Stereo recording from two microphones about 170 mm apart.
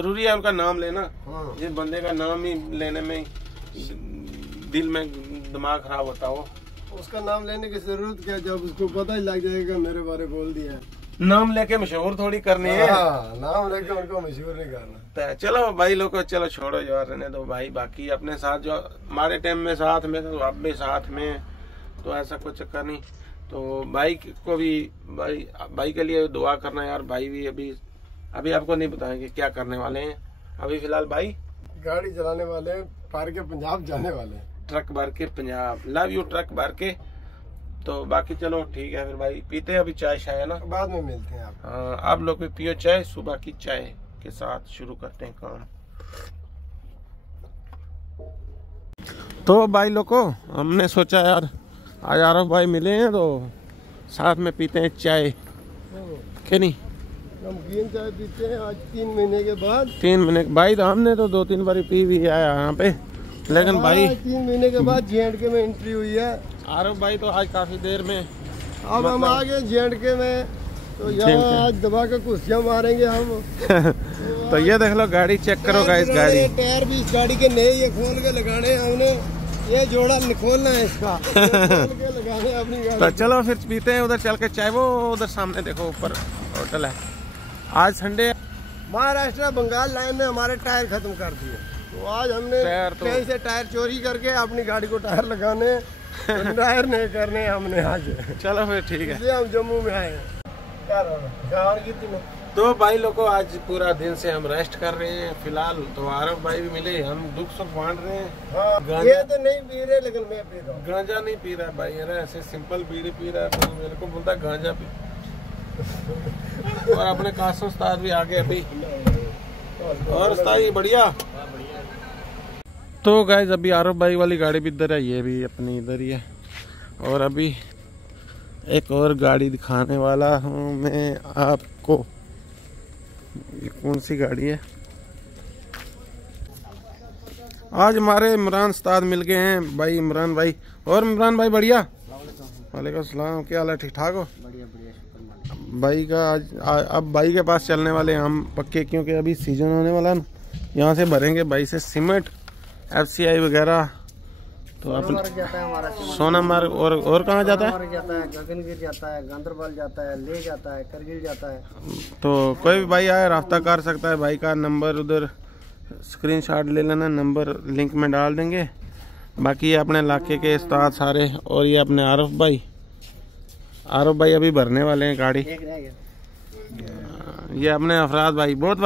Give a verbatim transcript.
जरूरी है उनका नाम लेना। हाँ। जिस बंदे का नाम ही लेने में दिल में दिमाग खराब होता हो, उसका नाम लेने की जरूरत क्या, जब उसको पता ही लग जाएगा मेरे बारे बोल दिया। नाम लेके मशहूर थोड़ी करनी है। हाँ, नाम लेके उनको मशहूर नहीं करना। चलो भाई लोग, चलो छोड़ो यार, रहने दो भाई। बाकी अपने साथ जो हमारे टाइम में साथ में तो आप भी साथ में, तो ऐसा कुछ चक्कर नहीं। तो भाई को भी भाई भाई के लिए दुआ करना यार। भाई भी अभी अभी आपको नहीं बताएंगे क्या करने वाले हैं। अभी फिलहाल भाई गाड़ी चलाने वाले हैं, भर के पंजाब जाने वाले हैं, ट्रक भर के पंजाब। लव यू ट्रक भर के। तो बाकी चलो ठीक है फिर भाई, पीते हैं अभी चाय शाय है ना, बाद में मिलते हैं आप। हाँ, आप लोग भी पियो चाय, सुबह की चाय के साथ शुरू करते हैं काम। तो भाई लोगों, हमने सोचा यार आज आरफ भाई मिले हैं तो साथ में पीते हैं चाय, क्या नहीं? नमकीन चाय पीते हैं आज तीन महीने के बाद। तीन महीने भाई, तो हमने तो दो तीन बार पी भी आया यहाँ पे, लेकिन भाई तीन महीने के बाद जे एंड के में एंट्री हुई है आरफ भाई। तो आज काफी देर में अब मतलब... हम आ गए जे एंड के में, तो यहाँ आज दबा के कुर्सियाँ मारेंगे हम। तो ये देख लो गाड़ी चेक करो गाइस, गाड़ी टायर भी इस गाड़ी के नए ये खोल के लगाने हमने, ये जोड़ा खोलना है इसका, खोल के लगाने अपनी गाड़ी। तो चलो फिर पीते हैं उधर चल के चाय। वो उधर सामने देखो ऊपर होटल है। आज संडे, महाराष्ट्र बंगाल लाइन ने हमारे टायर खत्म कर दिए, तो आज हमने तो... कहीं से टायर चोरी करके अपनी गाड़ी को टायर लगाने, टायर नहीं करने हमने आज। चलो फिर ठीक है, हम जम्मू में आए। तो भाई लोगों, आज पूरा दिन से हम रेस्ट कर रहे हैं फिलहाल। तो आरफ भाई भी मिले, हम दुख सुख बांट रहे हैं। हाँ, ये तो नहीं पी रहे, लेकिन मैं पी रहा हूँ। गांजा नहीं पी रहा भाई, अरे ऐसे सिंपल बीड़ी पी रहा है। तो मेरे को बोलता गांजा पी। और अपने कासम उस्ताद भी आ गए अभी। और उस्ताद बढ़िया। तो गाइस अभी आरफ भाई वाली गाड़ी भी इधर है, ये भी अपनी इधर ही है। और अभी एक और गाड़ी दिखाने वाला हूँ मैं आपको। ये कौन सी गाड़ी है? आज हमारे इमरान उस्ताद मिल गए हैं भाई, इमरान भाई। और इमरान भाई बढ़िया। वालेकुम सलाम, क्या हाल है? ठीक ठाक हो? बढ़िया बढ़िया भाई का आज आ, अब भाई के पास चलने वाले हम पक्के, क्योंकि अभी सीजन होने वाला ना। यहाँ से भरेंगे भाई से सीमेंट, एफ सी आई वगैरह। तो अपना सोनामार्ग और और कहाँ जाता है? जाता है गगनगिर जाता है, गांधरबल जाता है, ले जाता है, करगिल जाता है। तो कोई भी भाई आए रास्ता कर सकता है। भाई का नंबर उधर स्क्रीनशॉट ले लेना, नंबर लिंक में डाल देंगे। बाकी ये अपने इलाके के उस्ताद सारे, और ये अपने आरफ भाई। आरफ भाई अभी भरने वाले हैं गाड़ी। ये अपने अफराद भाई बहुत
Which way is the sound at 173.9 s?
25° left (ahead or behind).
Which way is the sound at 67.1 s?
50° left (ahead or behind).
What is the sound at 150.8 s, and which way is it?
Speech, centre (ahead or behind).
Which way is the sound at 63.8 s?
45° left (ahead or behind).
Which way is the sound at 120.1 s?
40° left (ahead or behind).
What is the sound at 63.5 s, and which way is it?
A man's voice, 30° left (ahead or behind).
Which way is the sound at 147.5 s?
5° left (ahead or behind).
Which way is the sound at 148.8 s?
15° right (ahead or behind).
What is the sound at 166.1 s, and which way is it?
Speech, 15° right (ahead or behind).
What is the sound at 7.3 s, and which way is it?
Speech, 25° left (ahead or behind).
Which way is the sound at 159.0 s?
5° left (ahead or behind).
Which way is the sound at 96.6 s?
10° left (ahead or behind).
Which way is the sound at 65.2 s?
15° right (ahead or behind).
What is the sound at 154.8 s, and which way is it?
Speech, 40° left (ahead or behind).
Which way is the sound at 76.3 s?
50° left (ahead or behind).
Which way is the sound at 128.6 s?
35° left (ahead or behind).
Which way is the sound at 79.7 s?
40° left (ahead or behind).